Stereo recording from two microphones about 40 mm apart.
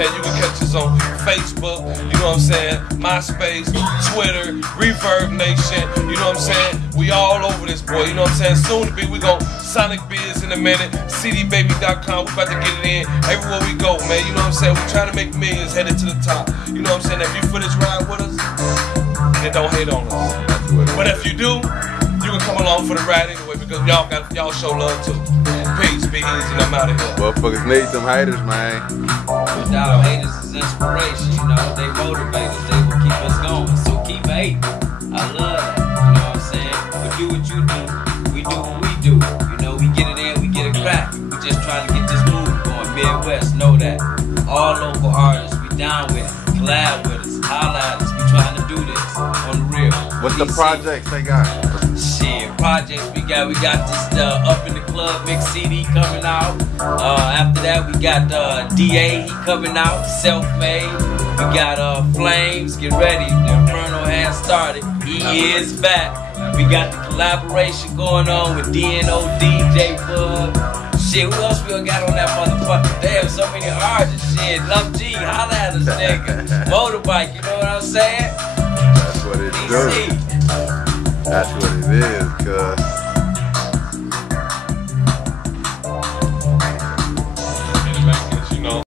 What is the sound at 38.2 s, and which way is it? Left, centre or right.
Music, right.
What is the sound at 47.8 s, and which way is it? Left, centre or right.
Music, right.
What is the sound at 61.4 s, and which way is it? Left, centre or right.
Music, centre.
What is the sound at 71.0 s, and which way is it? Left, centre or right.
Music, centre.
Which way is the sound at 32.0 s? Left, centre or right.
Right.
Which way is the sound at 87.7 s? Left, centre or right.
Centre.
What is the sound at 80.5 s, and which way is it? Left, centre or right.
Music, right.